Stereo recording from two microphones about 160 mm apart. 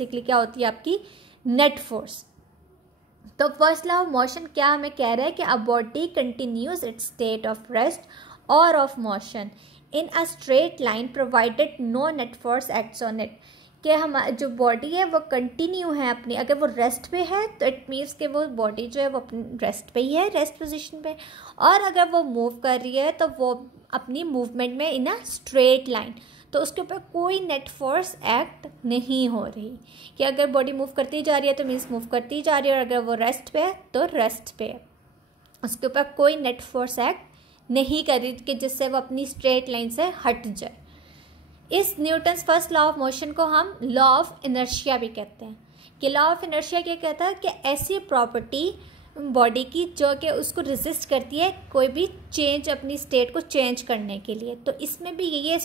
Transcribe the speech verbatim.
Basically क्या होती है आपकी नेट फोर्स। तो फर्स्ट लॉ ऑफ मोशन क्या हमें कह रहा है कि a body continues it's state of rest और of motion in a straight line provided no net force acts on it, कि हमारी जो बॉडी है वो कंटिन्यू है अपनी, अगर वो रेस्ट पे है तो इट मीन्स कि वो बॉडी जो है वो अपनी रेस्ट पे ही है, रेस्ट पोजीशन पे, और अगर वो मूव कर रही है तो वो अपनी मूवमेंट में इन अ स्ट्रेट लाइन, तो उसके ऊपर कोई नेट फोर्स एक्ट नहीं हो रही, कि अगर बॉडी मूव करती जा रही है तो मीन्स मूव करती जा रही है, और अगर वो रेस्ट पे है तो रेस्ट पे है, उसके ऊपर कोई नेट फोर्स एक्ट नहीं कर रही कि जिससे वो अपनी स्ट्रेट लाइन से हट जाए। इस Newton's first law of motion को हम लॉ ऑफ इनर्शिया भी कहते हैं, कि लॉ ऑफ इनर्शिया क्या कहता है कि ऐसी प्रॉपर्टी बॉडी की जो कि उसको रेजिस्ट करती है कोई भी चेंज, अपनी स्टेट को चेंज करने के लिए, तो इसमें भी यही है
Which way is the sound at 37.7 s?
35° right (ahead or behind).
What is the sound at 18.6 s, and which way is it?
A woman's voice, 30° right (ahead or behind).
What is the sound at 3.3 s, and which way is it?
A woman's voice, 25° right (ahead or behind).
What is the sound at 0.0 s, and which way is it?
A woman's voice, 30° right (ahead or behind).